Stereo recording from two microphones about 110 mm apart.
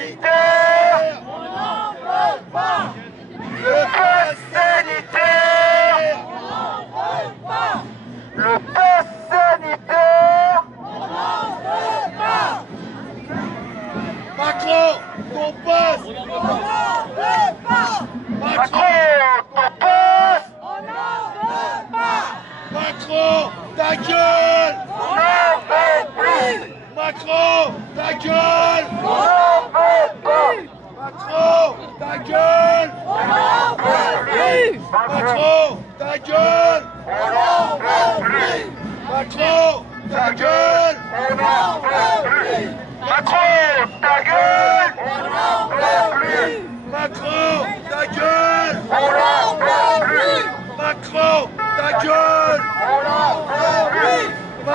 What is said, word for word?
On n'en veut pas. Le pass sanitaire. On n'en veut pas. Le pass sanitaire. On n'en veut pas. Macron, ton pass. On n'en veut pas. Macron, ton pass. On n'en veut pas. Macron, ta gueule. On n'en veut plus. Macron, ta gueule. On n'en veut plus. Macron, ta gueule. On n'en veut plus. Macron, ta gueule. On n'en veut plus. Macron, ta gueule. On n'en veut plus. Macron, ta gueule. On n'en veut plus. Macron, ta gueule. On n'en veut plus. Macron, ta gueule. On n'en veut plus.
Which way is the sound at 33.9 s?
15° right (ahead or behind).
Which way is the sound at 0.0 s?
20° left (ahead or behind).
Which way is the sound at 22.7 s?
65° right (ahead or behind).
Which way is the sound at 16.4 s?
15° left (ahead or behind).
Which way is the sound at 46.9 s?
15° right (ahead or behind).